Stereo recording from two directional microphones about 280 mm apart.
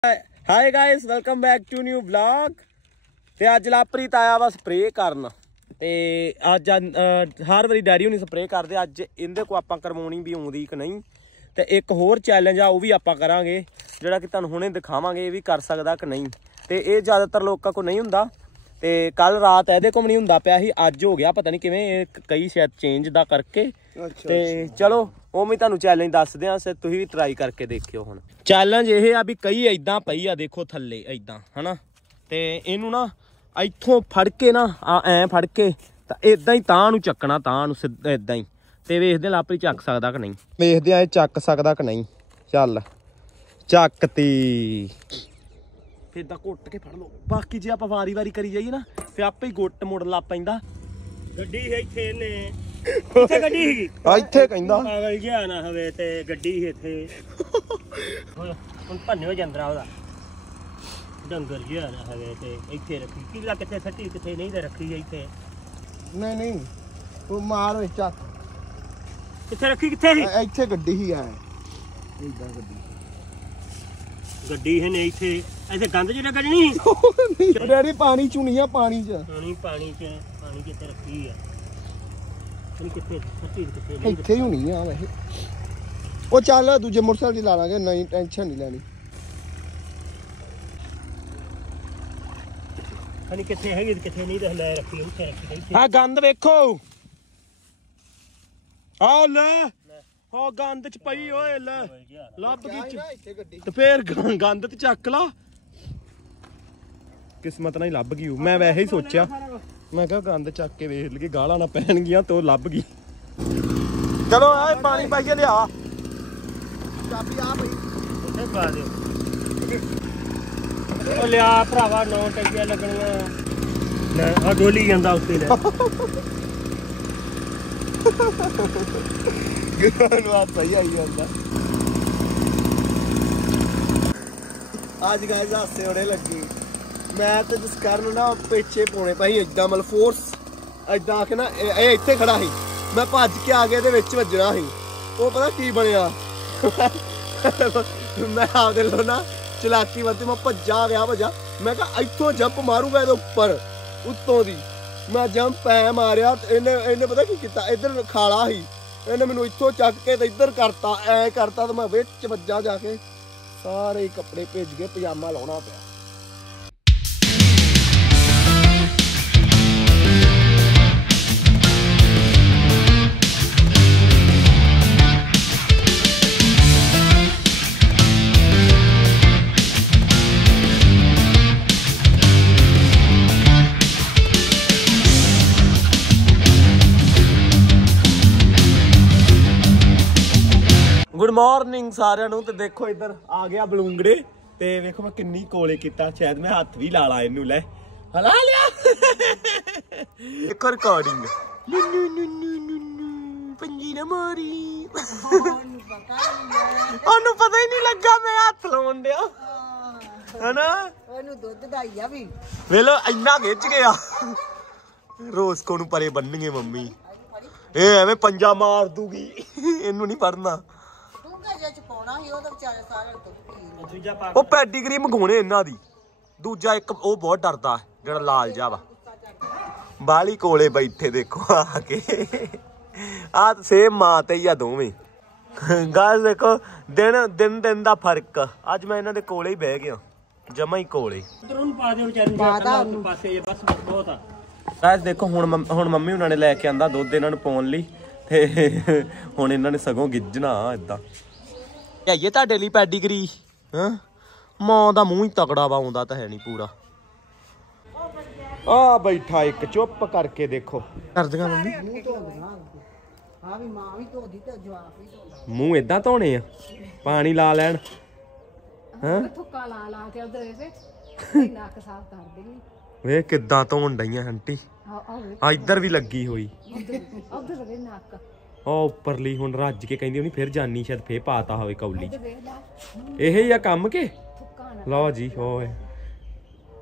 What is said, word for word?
Hi guys welcome back to new blog. ते अज लवप्रीत आया वा स्प्रे करन ते अज हर वारी डैडी हुणी स्प्रे करदे, अज इहदे को आपां करवाउणी भी आउंदी कि नहीं। ते एक होर चैलेंज आ, वो भी आपां करांगे, जिहड़ा कि तुहानूं हुणे दिखावांगे ये भी कर सकदा कि नहीं। ते ये ज़्यादातर लोकां को नहीं हुंदा। ते कल रात इहदे को भी नहीं हुंदा पिया ही, अज हो गया पता नहीं किवें, कई शायद चेंज दा करके। ते चलो वो मैं तुहानूं चैलेंज दस दियां, से तुसीं भी ट्राई करके देखियो। हुण चैलेंज ये आ भी कई इदां पई आ, देखो थल्ले इदां है ना, ते इहनूं ना इत्थों फड़ के ना ऐ फड़ के तां इदां ही तां नूं चक्कना, तां नूं सिद्धा इदां ही। ते वेखदे लवप्रीत चक सकदा कि नहीं, वेखदे आ चक सकदा कि नहीं। चल चकती, फिर तां घुट के फड़ लो। बाकी जे आपां वारी वारी करी जाइए ना, फिर आपे ही गुट मुड़ लग पैंदा। गड्डी है इत्थे ने इत्थे गड्डी ही इत्थे कहंदा पागल जिहा ना होवे ते गड्डी ही इत्थे। हुण भन्निओ जंदरा ओदा डंगर जिहा ना होवे ते इत्थे रखी की ला, किथे सट्टी किथे नहीं ते रखी इत्थे। नहीं नहीं वो मार विच आ, किथे रखी किथे ही इत्थे गड्डी ही आ, इदां गड्डी गड्डी है ने इत्थे ऐसे गंद जिहा गड्डी। डैडी पानी चुनिया, पानी च पानी पानी च पानी किथे रखी है, किथे सट्टी किथे इत्थे ही होनी आ वैसे। ओ चल दूजे मोटरसाइकिल दी ला लांगे, नहीं टेंशन नहीं लेनी। हनी किथे हैगी किथे नहीं ते ले रखी उत्थे रखी। हां गंद वेखो, आ ले आ गंद च पई ओए, ले लभ गई ते फिर गंद ते चक ला। किस्मत ना ही लभ गई। मैं वैसे ही सोचा, मैं कहा गंद चक के वेख लगे गालां ना पैन गियां तो लभ गई। चलो आ पानी पाइए लिया, चाबी आ पई उत्थे पा दे। ओ लिया भरावा, नौ टैगियां लगणियां। ले आ डोली ਜਾਂਦਾ ਉੱਤੇ ਲੈ ਨੂੰ ਆ ਸਹੀ ਆਈ ਜਾਂਦਾ। ਅੱਜ ਗਾਇਸ ਹਾਸੇ ਹੋਣੇ ਲੱਗੀ। मैं तो जिस कारण ना पिछे पौने पाई इदा, मतलब फोर्स इदा आके ना ये इत्थे खड़ा ही, मैं भज के आ गया विच वजना ही। वो पता की बनया, मैं आपदे लो ना चलाकी वरती, मैं भजा गया भजा, मैं कहा इत्थों जंप मारूंगा इहदे उपर उत्तों दी। मैं जंप ऐ मारिया, इन्हें इन्हें पता की कीता, इधर खाला ही, इन्हें मैनू इत्थों चक के ते इधर करता, ऐ करता, तो मैं विच वजा जाके सारे कपड़े भेज के पजामा लाउणा पिया। गुड मॉर्निंग सारिਆਂ ਨੂੰ। ਤੇ देखो इधर आ गया बलूंगड़े, ਤੇ ਵੇਖੋ मैं किन्नी कोले कीता, शायद मैं हथ भी ला ला इनू, ले हला लिया। देखो रिकॉर्डिंग नु नु नु नु पंजी ना मारी, ओनू पता ही नहीं लगा मैं हथ लाउण दिया है ना। ओनू दुੱਧ दाईया भी वेलो इन्ना खिच गया। रोज को परे बन्नगे मम्मी, ए एवें पंजा मार दूगी, इनू नहीं पढ़ना। ਉਹ ਪੈਡੀਗਰੀ ਮੰਗਾਉਣੇ ਇਹਨਾਂ ਦੀ। ਦੂਜਾ ਇੱਕ ਉਹ ਬਹੁਤ ਡਰਦਾ ਜਿਹੜਾ ਲਾਲ ਜਾ ਵਾ, ਬਾਲੀ ਕੋਲੇ ਬੈਠੇ ਦੇਖੋ ਆ ਕੇ। ਆ ਸੇਮ ਮਾਂ ਤੇ ਹੀ ਆ ਦੋਵੇਂ। ਗੱਲ ਦੇਖੋ, ਦਿਨ ਦਿਨ ਦਿਨ ਦਾ ਫਰਕ। ਅੱਜ ਮੈਂ ਇਹਨਾਂ ਦੇ ਕੋਲੇ ਹੀ ਬਹਿ ਗਿਆ, ਜਮਾ ਹੀ ਕੋਲੇ। ਗਾਇਸ ਦੇਖੋ ਹੁਣ ਹੁਣ ਮੰਮੀ ਉਹਨਾਂ ਨੇ ਲੈ ਕੇ ਆਂਦਾ ਦੁੱਧ ਇਹਨਾਂ ਨੂੰ ਪਾਉਣ ਲਈ, ਤੇ ਹੁਣ ਇਹਨਾਂ ਨੇ ਸਗੋਂ ਗਿੱਝਣਾ ਏਦਾਂ। ਆਈਏ ਤੁਹਾਡੇ ਲਈ ਪੈਡੀਗਰੀ। ਹਾਂ ਮਾਂ ਦਾ ਮੂੰਹ ਹੀ ਤਕੜਾ ਵਾ, ਆਉਂਦਾ ਤਾਂ ਹੈ ਨਹੀਂ ਪੂਰਾ। ਆ ਬੈਠਾ ਇੱਕ ਚੁੱਪ ਕਰਕੇ ਦੇਖੋ ਕਰਦੀਆਂ ਮੰਮੀ। ਮੂੰਹ ਏਦਾਂ ਧੋਣੇ ਆ, ਪਾਣੀ ਲਾ ਲੈਣ। ਹਾਂ ਥੁੱਕਾ ਲਾ ਲਾ ਕੇ ਉਧਰ ਨੱਕ ਸਾਫ਼ ਕਰ ਦੇਣੀ। ਵੇ ਕਿੱਦਾਂ ਧੋਣ ਡਈਆਂ ਆਂਟੀ, ਆ ਇੱਧਰ ਵੀ ਲੱਗੀ ਹੋਈ, ਉਧਰ ਵੇ ਨੱਕ ਉਹ ਉੱਪਰਲੀ। ਹੁਣ ਰੱਜ ਕੇ ਕਹਿੰਦੀ ਹੋਣੀ ਫਿਰ ਜਾਨੀ, ਸ਼ਾਇਦ ਫੇਰ ਪਾਤਾ ਹੋਵੇ ਕੌਲੀ। ਇਹ ਹੀ ਆ ਕੰਮ ਕੇ ਲਓ ਜੀ। ਹੋਏ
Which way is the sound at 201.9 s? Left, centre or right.
Centre.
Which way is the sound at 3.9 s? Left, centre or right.
Centre.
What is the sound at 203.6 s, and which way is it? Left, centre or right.
Speech, centre.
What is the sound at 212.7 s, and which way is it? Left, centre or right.
Speech, left.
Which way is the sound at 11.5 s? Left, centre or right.
Left.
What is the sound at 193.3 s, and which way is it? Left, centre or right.
A man's voice, centre.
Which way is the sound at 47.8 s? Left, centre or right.
Centre.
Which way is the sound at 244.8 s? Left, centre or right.
Centre.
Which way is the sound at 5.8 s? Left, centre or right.
Left.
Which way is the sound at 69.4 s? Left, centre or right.
Centre.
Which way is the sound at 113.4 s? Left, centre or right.
Centre.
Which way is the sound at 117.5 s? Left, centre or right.
Centre.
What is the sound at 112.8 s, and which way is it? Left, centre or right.
Vehicle, centre.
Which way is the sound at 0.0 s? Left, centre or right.
Left.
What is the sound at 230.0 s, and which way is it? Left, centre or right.
A man's voice, centre.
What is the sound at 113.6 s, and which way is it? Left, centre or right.
Motorcycle, centre.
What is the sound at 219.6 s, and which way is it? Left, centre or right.
Speech, centre.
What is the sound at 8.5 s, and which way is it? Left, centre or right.
Speech, centre.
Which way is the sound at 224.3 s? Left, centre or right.
Centre.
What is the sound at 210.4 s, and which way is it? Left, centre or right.
A man's voice, centre.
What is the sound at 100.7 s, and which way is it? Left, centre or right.
Speech, left.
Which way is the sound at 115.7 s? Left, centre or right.
Centre.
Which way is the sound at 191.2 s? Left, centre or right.
Centre.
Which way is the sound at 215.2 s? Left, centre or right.
Centre.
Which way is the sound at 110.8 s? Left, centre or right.
Left.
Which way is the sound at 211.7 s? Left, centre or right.
Left.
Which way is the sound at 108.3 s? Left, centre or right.
Centre.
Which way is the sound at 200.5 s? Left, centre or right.
Centre.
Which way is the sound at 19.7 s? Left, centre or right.
Left.